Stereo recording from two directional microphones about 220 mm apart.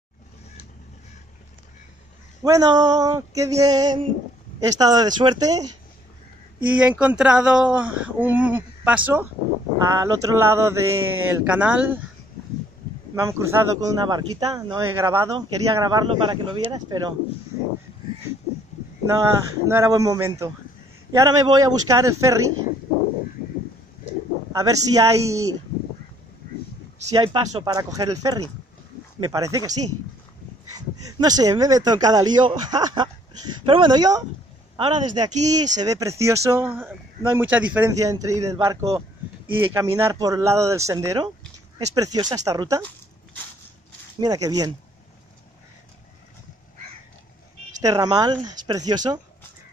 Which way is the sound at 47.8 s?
15° right (ahead or behind).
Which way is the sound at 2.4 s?
15° right (ahead or behind).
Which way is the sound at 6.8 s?
5° right (ahead or behind).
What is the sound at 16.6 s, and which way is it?
Speech, 20° right (ahead or behind).